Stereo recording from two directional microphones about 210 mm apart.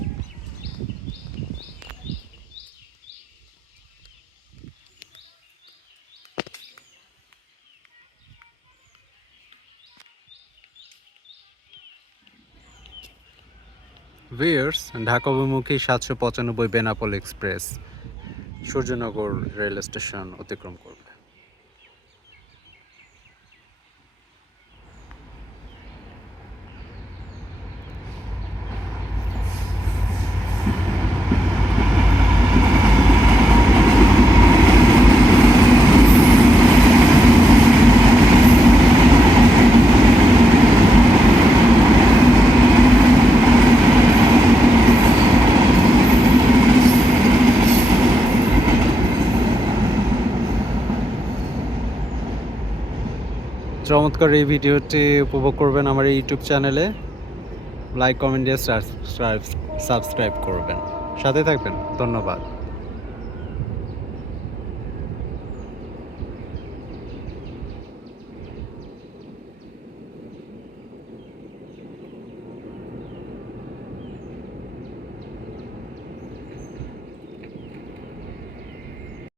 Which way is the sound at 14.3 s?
20° right (ahead or behind).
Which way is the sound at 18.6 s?
15° right (ahead or behind).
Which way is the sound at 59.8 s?
25° right (ahead or behind).